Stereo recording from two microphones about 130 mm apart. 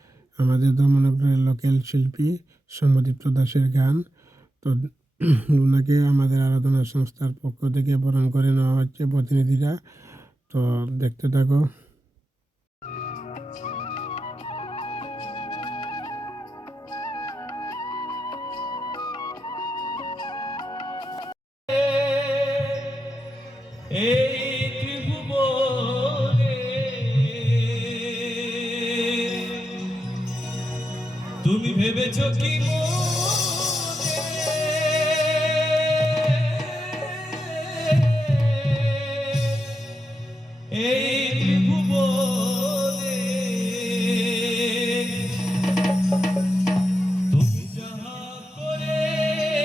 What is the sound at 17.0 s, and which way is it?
Music, 30° left (ahead or behind).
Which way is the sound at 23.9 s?
30° left (ahead or behind).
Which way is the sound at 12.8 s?
75° left (ahead or behind).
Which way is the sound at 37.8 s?
Centre (ahead or behind).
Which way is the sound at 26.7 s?
5° right (ahead or behind).